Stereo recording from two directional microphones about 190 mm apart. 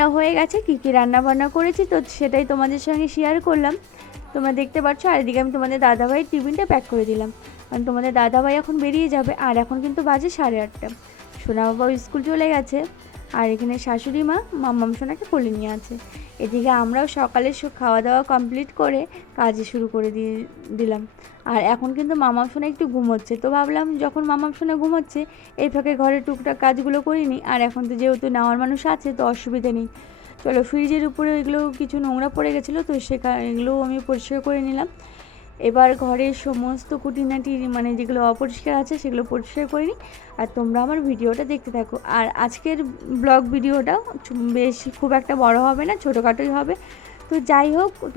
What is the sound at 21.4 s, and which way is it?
A woman's voice, 40° left (ahead or behind).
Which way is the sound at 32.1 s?
35° left (ahead or behind).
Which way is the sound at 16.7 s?
40° left (ahead or behind).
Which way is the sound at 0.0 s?
40° left (ahead or behind).